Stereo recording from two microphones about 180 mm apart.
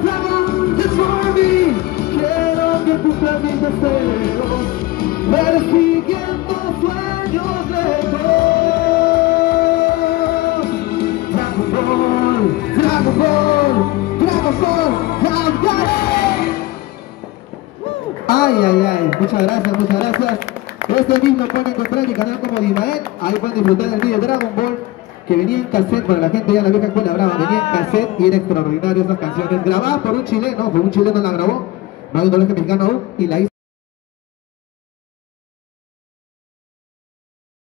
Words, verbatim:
Quiero que cumplas mis deseos, persiguiendo sueños lejos. Dragon Ball, Dragon Ball, Dragon Ball, cantaré. Ay, ay, ay, muchas gracias, muchas gracias. Este mismo pueden encontrar en mi canal como Dimael. Ahí pueden disfrutar del video Dragon Ball, que venía en cassette para la gente ya la vieja escuela brava. Venía en cassette y era extraordinario esas canciones, grabadas por un chileno, por un chileno la grabó, no hay un doblaje mexicano aún, y la hizo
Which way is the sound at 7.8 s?
60° left (ahead or behind).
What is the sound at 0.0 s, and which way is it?
Music, 60° left (ahead or behind).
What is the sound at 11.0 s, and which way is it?
Music, 60° left (ahead or behind).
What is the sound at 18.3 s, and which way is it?
Speech, 60° left (ahead or behind).